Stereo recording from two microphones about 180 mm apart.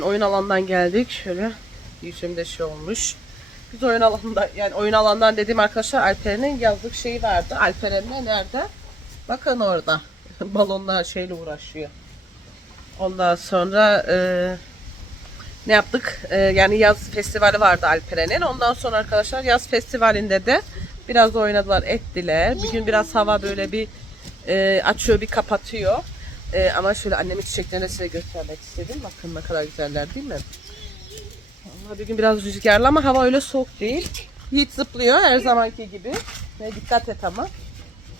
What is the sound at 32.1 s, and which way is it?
Speech, 10° right (ahead or behind).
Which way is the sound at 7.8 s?
25° right (ahead or behind).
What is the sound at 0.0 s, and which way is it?
Speech, centre (ahead or behind).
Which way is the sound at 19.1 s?
5° right (ahead or behind).